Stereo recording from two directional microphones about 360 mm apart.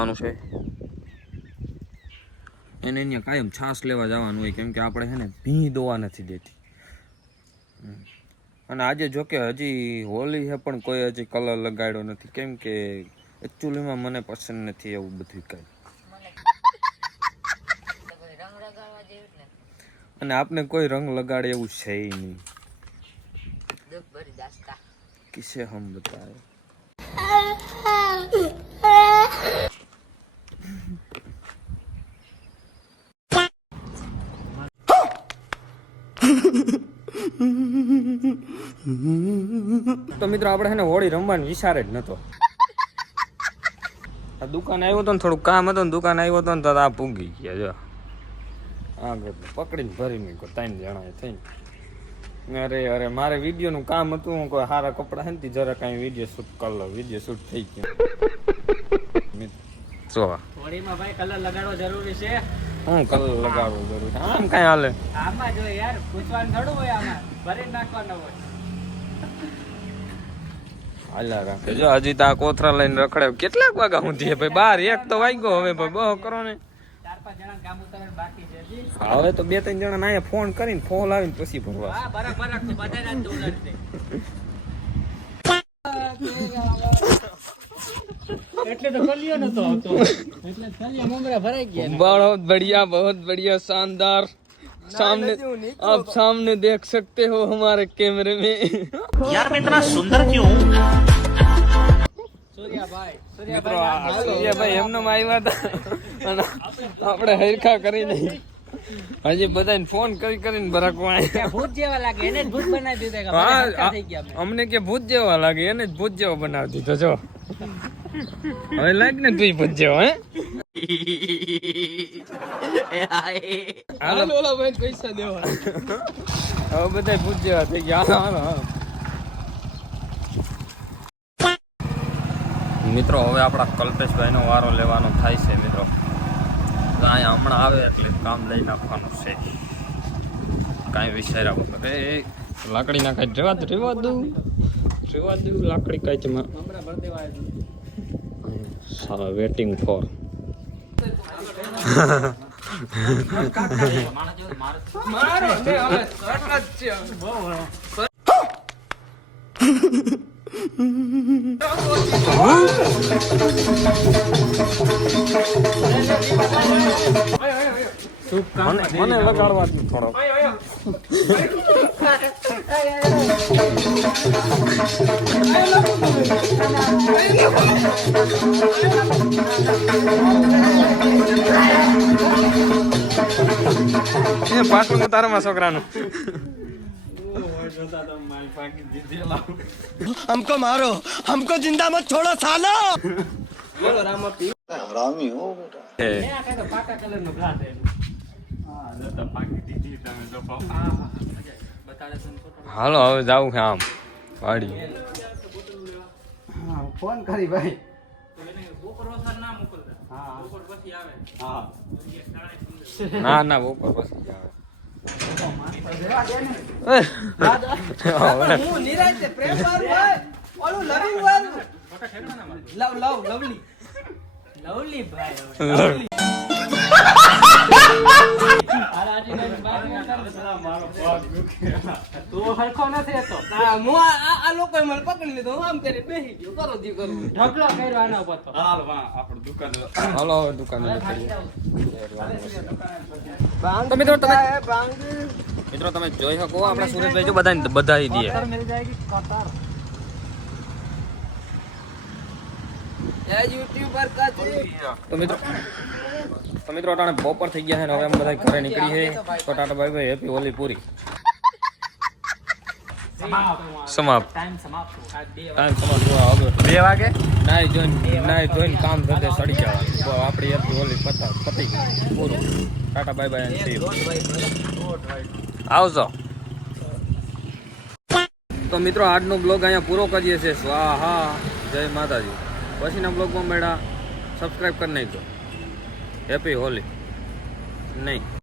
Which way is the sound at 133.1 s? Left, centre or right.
Centre.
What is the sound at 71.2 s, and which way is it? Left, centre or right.
Speech, centre.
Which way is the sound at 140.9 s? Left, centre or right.
Centre.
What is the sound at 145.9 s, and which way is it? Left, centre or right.
Speech, centre.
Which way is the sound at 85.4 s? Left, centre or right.
Centre.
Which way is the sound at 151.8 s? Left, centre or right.
Centre.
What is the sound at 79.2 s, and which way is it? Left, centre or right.
Speech, centre.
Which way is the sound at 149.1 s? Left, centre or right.
Centre.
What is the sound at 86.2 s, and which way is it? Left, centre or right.
Speech, centre.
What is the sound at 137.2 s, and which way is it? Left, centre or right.
Speech, centre.